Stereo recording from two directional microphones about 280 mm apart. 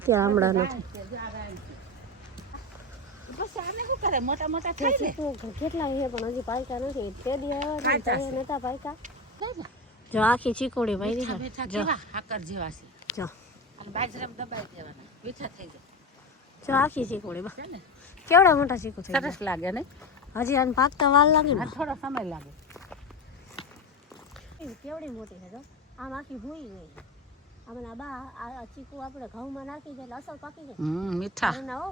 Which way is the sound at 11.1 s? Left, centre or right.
Right.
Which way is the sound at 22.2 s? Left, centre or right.
Centre.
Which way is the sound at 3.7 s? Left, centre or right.
Right.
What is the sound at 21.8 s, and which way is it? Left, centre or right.
A woman's voice, centre.